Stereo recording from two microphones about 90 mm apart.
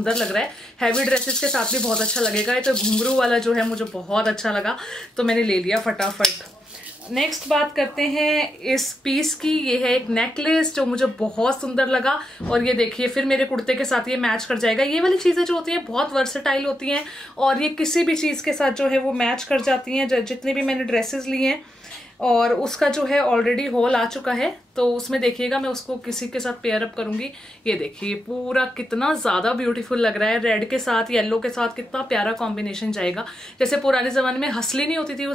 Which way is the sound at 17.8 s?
5° left (ahead or behind).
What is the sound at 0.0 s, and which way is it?
Speech, 10° left (ahead or behind).